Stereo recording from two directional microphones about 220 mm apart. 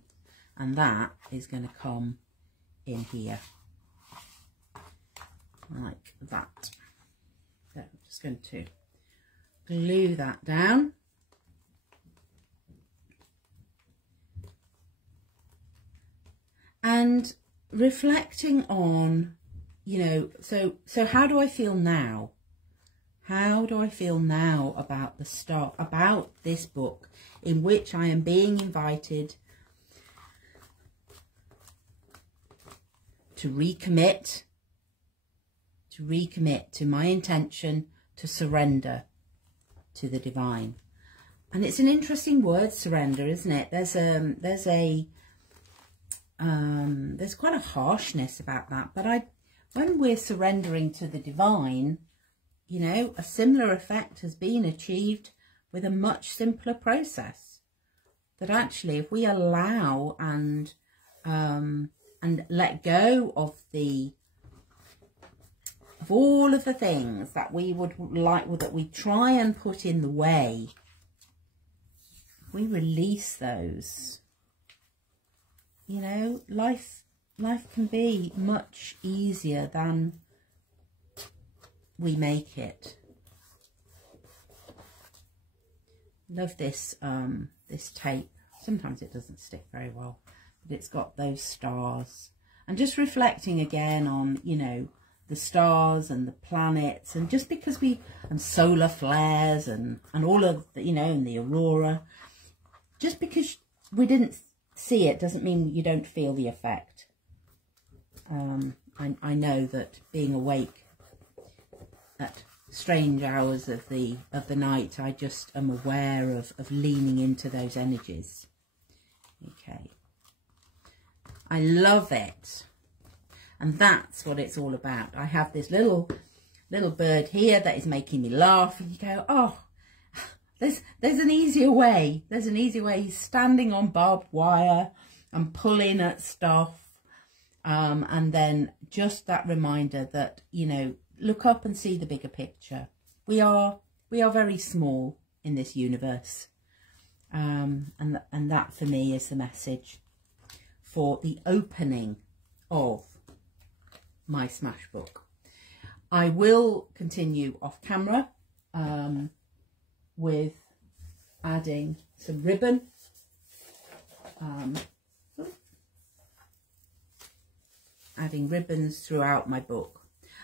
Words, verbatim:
and that is going to come in here like that. So I'm just going to glue that down. And reflecting on, you know, so so how do I feel now? How do I feel now about the start, about this book in which I am being invited to recommit, to recommit to my intention to surrender to the divine? And it's an interesting word, surrender, isn't it? There's a, there's a, um, there's quite a harshness about that. But I, when we're surrendering to the divine, you know, a similar effect has been achieved with a much simpler process. That actually, if we allow and um, and let go of the of all of the things that we would like, that we try and put in the way, if we release those, you know, life life can be much easier than we make it. Love this um this tape. Sometimes it doesn't stick very well, but it's got those stars, and just reflecting again on, you know, the stars and the planets, and just because we, and solar flares and and all of the, you know, and the aurora, just because we didn't see it doesn't mean you don't feel the effect. um I, I know that being awake at strange hours of the of the night, I just am aware of, of leaning into those energies. Okay, I love it, and that's what it's all about. I have this little little bird here that is making me laugh, and you go, oh, there's there's an easier way. There's an easier way. He's standing on barbed wire and pulling at stuff, um, and then just that reminder that, you know, look up and see the bigger picture. We are we are very small in this universe, um, and th and that for me is the message for the opening of my smash book. I will continue off camera um, with adding some ribbon. Um, adding ribbons throughout my book.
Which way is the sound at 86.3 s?
40° right (ahead or behind).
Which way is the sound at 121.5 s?
45° right (ahead or behind).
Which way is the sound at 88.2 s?
40° right (ahead or behind).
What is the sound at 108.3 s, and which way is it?
Speech, 30° right (ahead or behind).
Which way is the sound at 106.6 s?
35° right (ahead or behind).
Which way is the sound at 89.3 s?
40° right (ahead or behind).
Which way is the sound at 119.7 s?
45° right (ahead or behind).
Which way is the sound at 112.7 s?
45° right (ahead or behind).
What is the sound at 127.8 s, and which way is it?
A woman's voice, 40° right (ahead or behind).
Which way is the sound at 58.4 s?
40° right (ahead or behind).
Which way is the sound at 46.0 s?
40° right (ahead or behind).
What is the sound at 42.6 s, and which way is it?
Speech, 45° right (ahead or behind).